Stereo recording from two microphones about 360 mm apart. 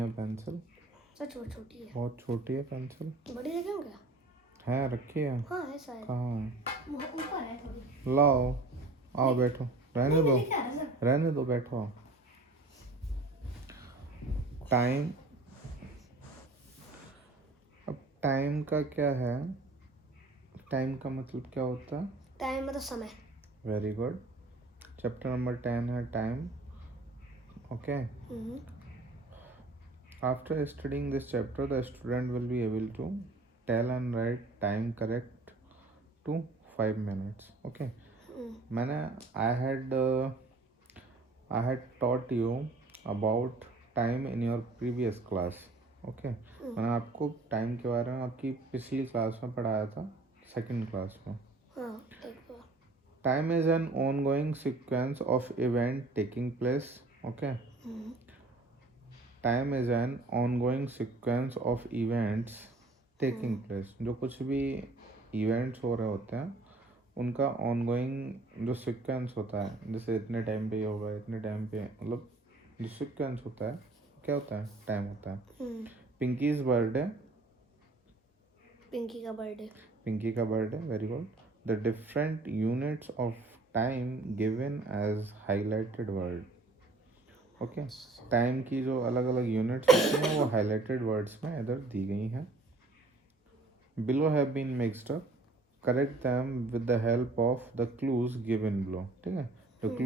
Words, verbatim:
Pencil सच में छोटी है, बहुत छोटी है पेंसिल। बड़ी जगह क्या है रखी है? हाँ है शायद। कहाँ है? ऊपर है थोड़ी। लाओ आओ बैठो, रहने दो रहने दो बैठो। टाइम, अब टाइम का क्या है? टाइम का मतलब क्या होता है? टाइम मतलब समय। Very good. Chapter number ten है time. Okay. After studying this chapter the student will be able to tell and right time correct to five minutes. Okay. मैंने I had I had taught you about time in your previous class. Okay. मैंने आपको time के बारे में आपकी पिछली class में पढ़ाया था, सेकंड क्लास में। Time is an ongoing sequence of event taking place. Okay. Time is an ongoing sequence of events taking place. जो कुछ भी इवेंट्स हो रहे होते हैं उनका ऑनगोइंग जो सीक्वेंस होता है, जैसे इतने टाइम पे ये होगा, इतने टाइम पे, मतलब जो सीक्वेंस होता है क्या होता है? टाइम होता है। पिंकीज बर्थडे, पिंकी का बर्थडे, पिंकी का birthday. Very good. The different units of time given as highlighted word. Okay. Time की जो अलग अलग यूनिट्स होती हैं वो हाईलाइटेड वर्ड्स में इधर दी गई हैं। Below have been mixed up, correct them with the help of the clues given below. ठीक है।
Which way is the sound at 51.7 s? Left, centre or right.
Centre.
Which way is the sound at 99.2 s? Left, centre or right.
Centre.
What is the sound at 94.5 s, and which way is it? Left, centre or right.
Speech, centre.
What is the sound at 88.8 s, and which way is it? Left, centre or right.
Speech, centre.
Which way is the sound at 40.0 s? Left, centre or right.
Centre.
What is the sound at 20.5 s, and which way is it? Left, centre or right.
Speech, centre.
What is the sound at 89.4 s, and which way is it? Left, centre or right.
Speech, centre.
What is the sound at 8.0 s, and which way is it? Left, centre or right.
Speech, centre.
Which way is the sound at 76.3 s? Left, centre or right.
Centre.